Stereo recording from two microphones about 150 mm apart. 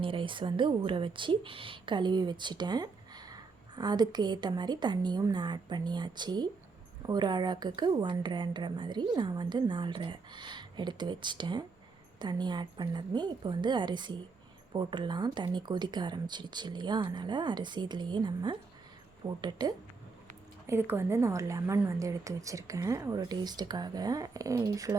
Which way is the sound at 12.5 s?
30° right (ahead or behind).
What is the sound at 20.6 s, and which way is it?
A woman's voice, 15° right (ahead or behind).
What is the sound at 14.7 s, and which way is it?
A woman's voice, 30° right (ahead or behind).